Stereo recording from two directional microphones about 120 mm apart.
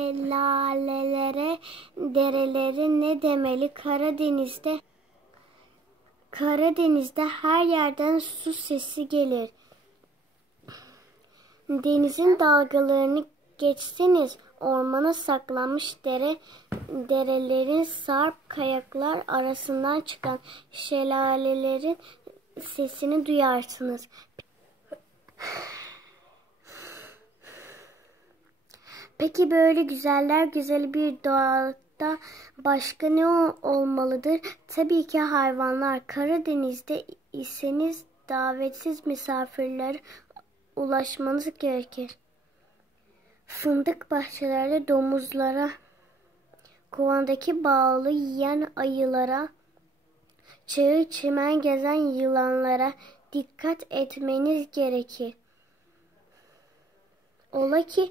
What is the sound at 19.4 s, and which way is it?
Speech, 40° right (ahead or behind).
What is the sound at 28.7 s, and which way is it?
A woman's voice, 30° right (ahead or behind).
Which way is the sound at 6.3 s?
45° right (ahead or behind).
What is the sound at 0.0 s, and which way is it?
A child's voice, 55° right (ahead or behind).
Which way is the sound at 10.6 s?
30° right (ahead or behind).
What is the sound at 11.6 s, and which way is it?
A child's voice, 30° right (ahead or behind).